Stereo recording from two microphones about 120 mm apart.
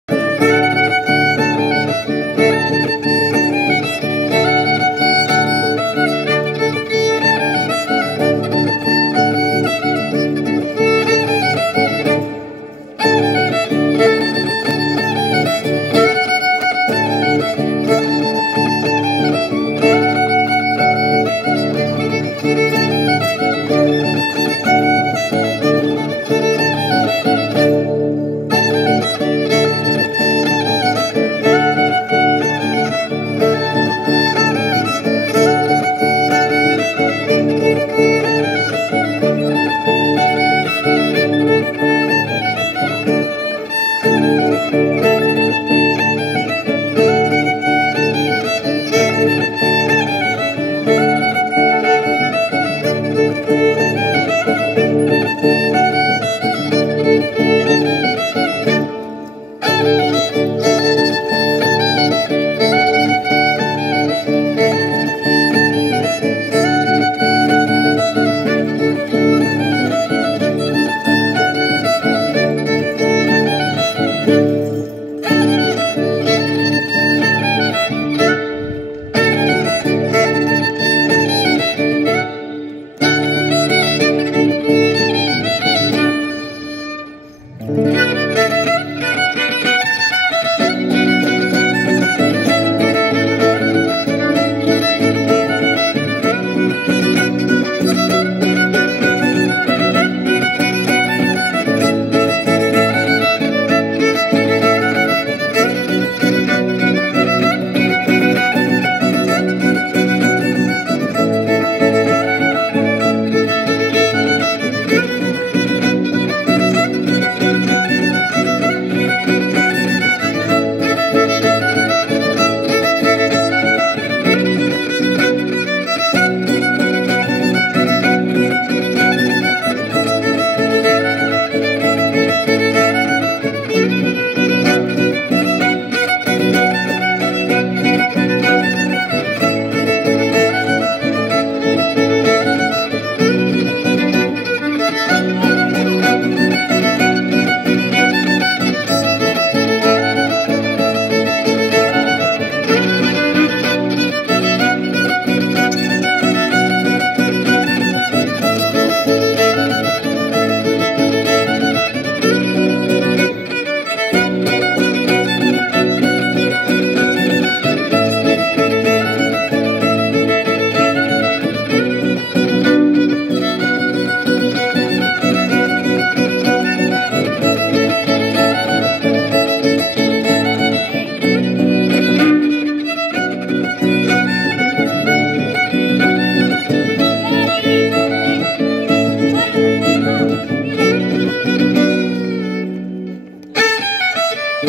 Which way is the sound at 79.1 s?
20° right (ahead or behind).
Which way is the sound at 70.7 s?
10° left (ahead or behind).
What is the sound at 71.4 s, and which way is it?
Music, 20° right (ahead or behind).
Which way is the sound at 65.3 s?
15° right (ahead or behind).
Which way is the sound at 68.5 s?
10° left (ahead or behind).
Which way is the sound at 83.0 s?
15° left (ahead or behind).